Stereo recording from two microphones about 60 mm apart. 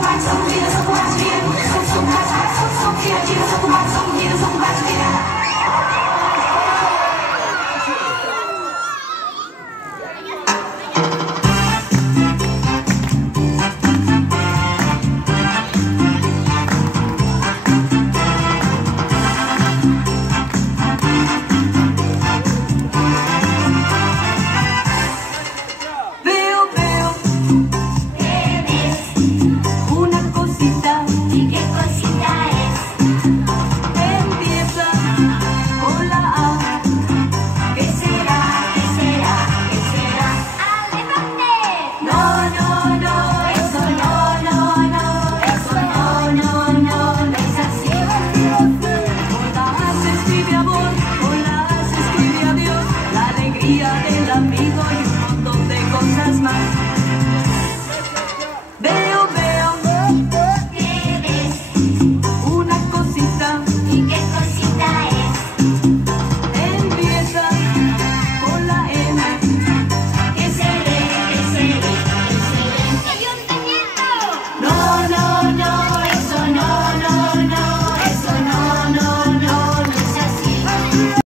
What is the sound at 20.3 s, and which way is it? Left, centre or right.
Music, right.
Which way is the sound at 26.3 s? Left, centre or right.
Right.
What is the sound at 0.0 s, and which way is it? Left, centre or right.
Music, right.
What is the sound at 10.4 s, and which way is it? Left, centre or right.
Music, right.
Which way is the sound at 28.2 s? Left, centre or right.
Right.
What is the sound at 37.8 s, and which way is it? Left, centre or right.
Music, right.